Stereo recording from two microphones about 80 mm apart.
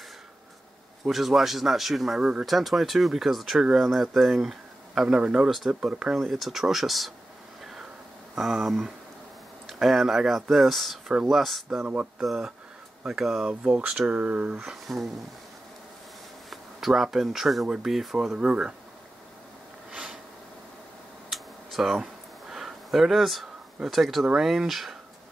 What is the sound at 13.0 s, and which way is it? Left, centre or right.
Speech, centre.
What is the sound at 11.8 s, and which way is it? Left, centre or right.
Speech, centre.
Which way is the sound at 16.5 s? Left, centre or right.
Centre.